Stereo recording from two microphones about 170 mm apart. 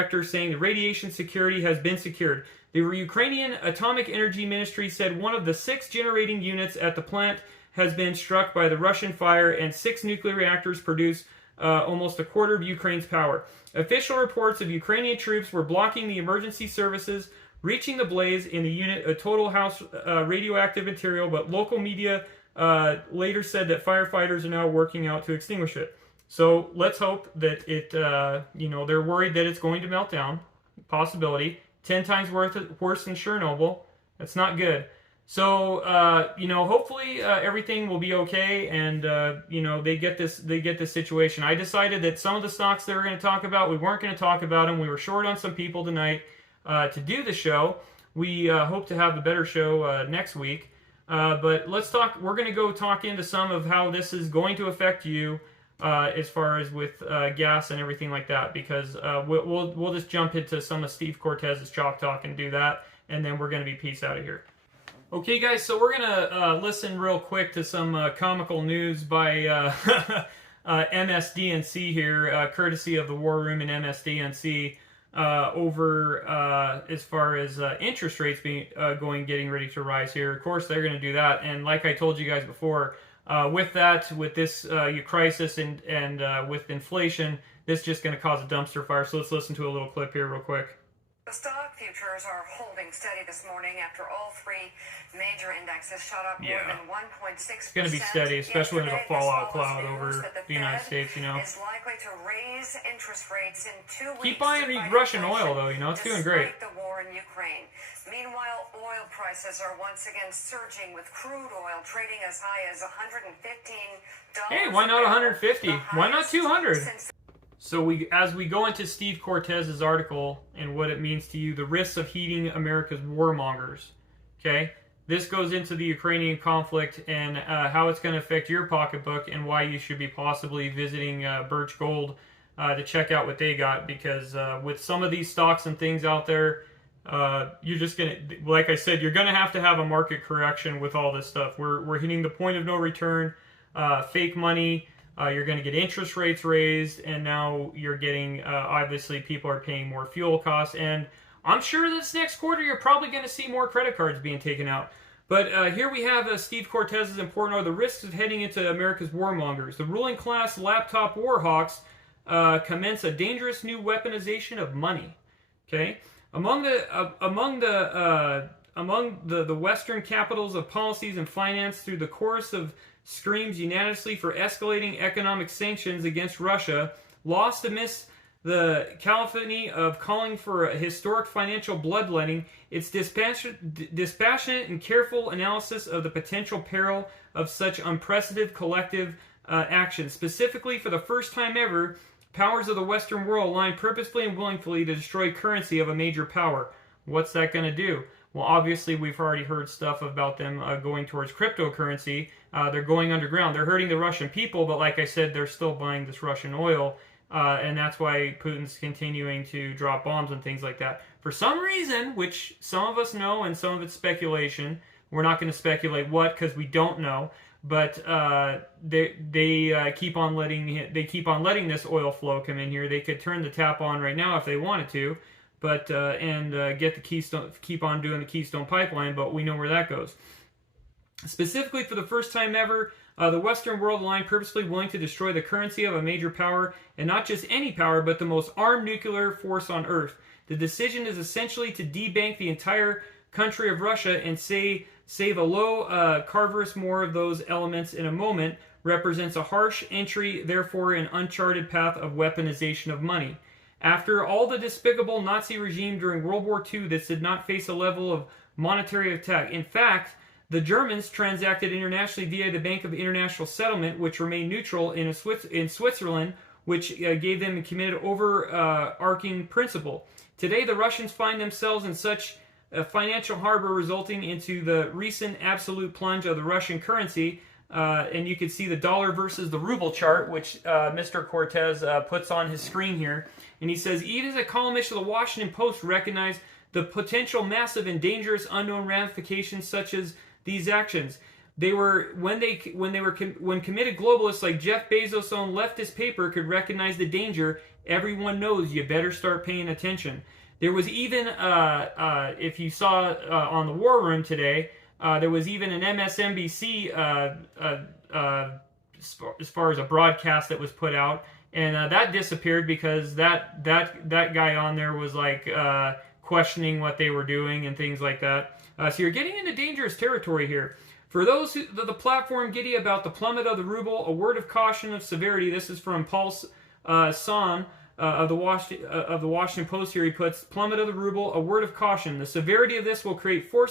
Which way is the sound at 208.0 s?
5° right (ahead or behind).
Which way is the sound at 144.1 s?
5° right (ahead or behind).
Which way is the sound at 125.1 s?
10° right (ahead or behind).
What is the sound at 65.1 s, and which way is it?
Speech, 10° right (ahead or behind).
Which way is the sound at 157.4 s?
10° right (ahead or behind).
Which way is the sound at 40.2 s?
10° right (ahead or behind).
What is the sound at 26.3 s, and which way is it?
Speech, 10° right (ahead or behind).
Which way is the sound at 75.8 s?
15° right (ahead or behind).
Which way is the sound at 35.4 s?
10° right (ahead or behind).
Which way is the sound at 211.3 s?
5° right (ahead or behind).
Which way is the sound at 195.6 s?
10° right (ahead or behind).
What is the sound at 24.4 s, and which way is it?
Speech, 15° right (ahead or behind).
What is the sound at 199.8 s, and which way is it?
Speech, 10° right (ahead or behind).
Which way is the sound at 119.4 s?
5° right (ahead or behind).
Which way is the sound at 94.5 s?
15° right (ahead or behind).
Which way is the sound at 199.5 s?
20° right (ahead or behind).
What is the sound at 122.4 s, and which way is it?
Speech, 10° right (ahead or behind).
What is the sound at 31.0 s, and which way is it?
Speech, 10° right (ahead or behind).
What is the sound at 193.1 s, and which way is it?
Speech, 20° right (ahead or behind).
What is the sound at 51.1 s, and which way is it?
Speech, 10° right (ahead or behind).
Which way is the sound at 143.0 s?
5° right (ahead or behind).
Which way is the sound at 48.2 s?
10° right (ahead or behind).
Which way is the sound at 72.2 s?
10° right (ahead or behind).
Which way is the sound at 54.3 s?
5° right (ahead or behind).